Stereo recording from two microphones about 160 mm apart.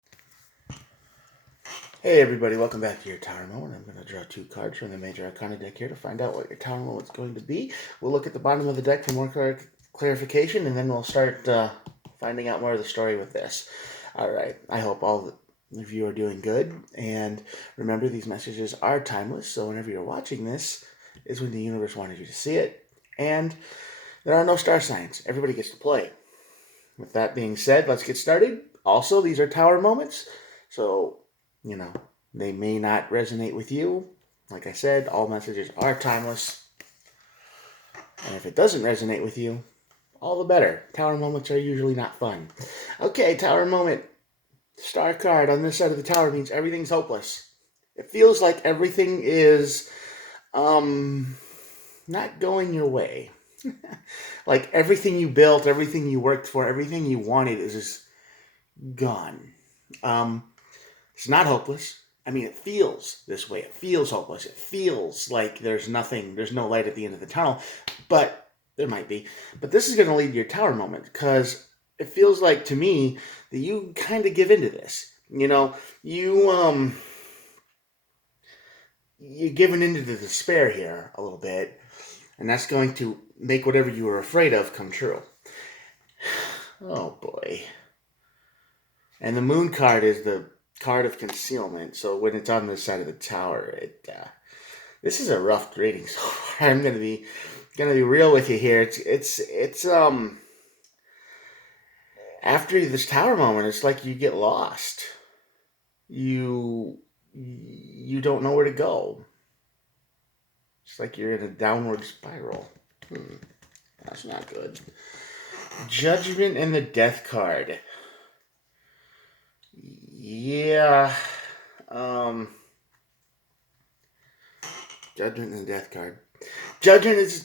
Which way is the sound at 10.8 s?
40° left (ahead or behind).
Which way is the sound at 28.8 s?
40° left (ahead or behind).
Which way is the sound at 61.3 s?
45° left (ahead or behind).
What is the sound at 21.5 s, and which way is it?
Speech, 40° left (ahead or behind).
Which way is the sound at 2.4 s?
40° left (ahead or behind).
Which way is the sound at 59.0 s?
50° left (ahead or behind).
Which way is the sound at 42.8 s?
35° left (ahead or behind).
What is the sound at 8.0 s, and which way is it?
Speech, 45° left (ahead or behind).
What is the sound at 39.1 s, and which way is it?
Speech, 35° left (ahead or behind).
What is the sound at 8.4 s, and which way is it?
Speech, 60° left (ahead or behind).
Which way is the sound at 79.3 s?
45° left (ahead or behind).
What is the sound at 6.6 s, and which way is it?
Speech, 55° left (ahead or behind).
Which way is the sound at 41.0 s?
60° left (ahead or behind).